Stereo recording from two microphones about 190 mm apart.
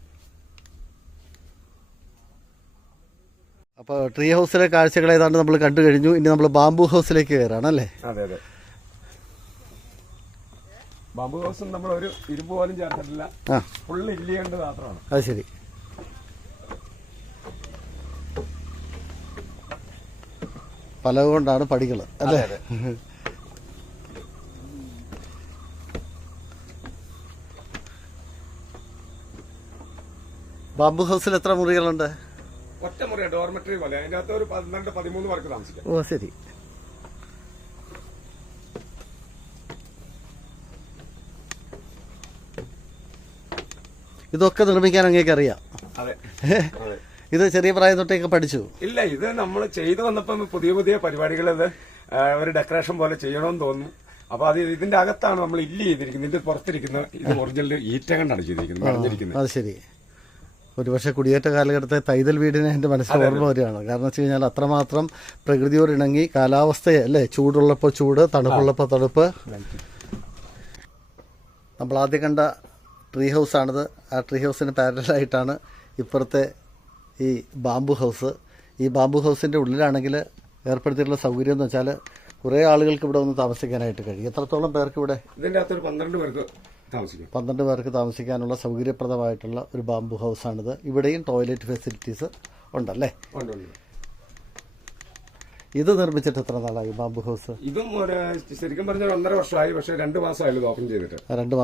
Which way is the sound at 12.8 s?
15° right (ahead or behind).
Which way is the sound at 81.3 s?
5° right (ahead or behind).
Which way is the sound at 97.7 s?
30° right (ahead or behind).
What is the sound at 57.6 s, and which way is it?
A man's voice, 55° left (ahead or behind).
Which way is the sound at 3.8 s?
Centre (ahead or behind).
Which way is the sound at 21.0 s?
5° left (ahead or behind).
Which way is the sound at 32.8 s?
55° right (ahead or behind).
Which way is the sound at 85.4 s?
55° right (ahead or behind).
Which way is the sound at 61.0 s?
Centre (ahead or behind).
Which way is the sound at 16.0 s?
35° right (ahead or behind).